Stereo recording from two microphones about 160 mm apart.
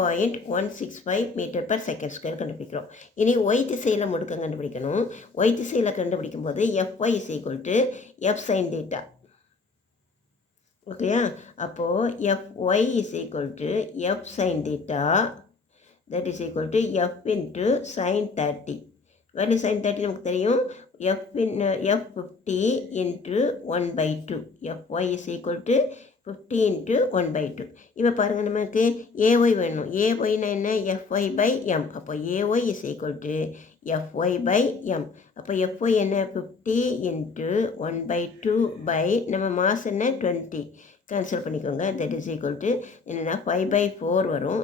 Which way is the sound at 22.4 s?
50° left (ahead or behind).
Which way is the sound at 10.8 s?
50° left (ahead or behind).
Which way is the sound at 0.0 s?
55° left (ahead or behind).